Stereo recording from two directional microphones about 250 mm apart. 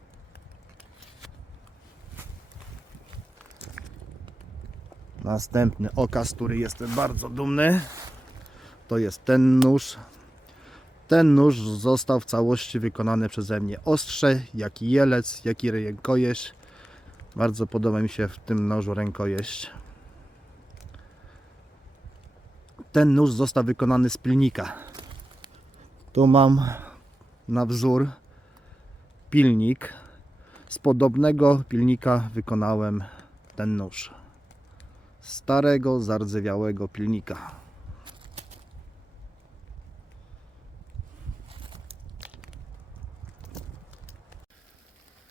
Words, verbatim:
Następny okaz, który jestem bardzo dumny, to jest ten nóż. Ten nóż został w całości wykonany przeze mnie. Ostrze, jak i jelec, jak i rękojeść. Bardzo podoba mi się w tym nożu rękojeść. Ten nóż został wykonany z pilnika. Tu mam na wzór pilnik. Z podobnego pilnika wykonałem ten nóż. Starego, zardzewiałego pilnika.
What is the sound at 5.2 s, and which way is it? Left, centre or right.
Speech, centre.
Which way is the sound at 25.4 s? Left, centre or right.
Centre.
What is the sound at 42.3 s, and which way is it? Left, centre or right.
Crushing, centre.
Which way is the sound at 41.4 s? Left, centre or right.
Centre.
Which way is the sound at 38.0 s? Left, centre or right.
Right.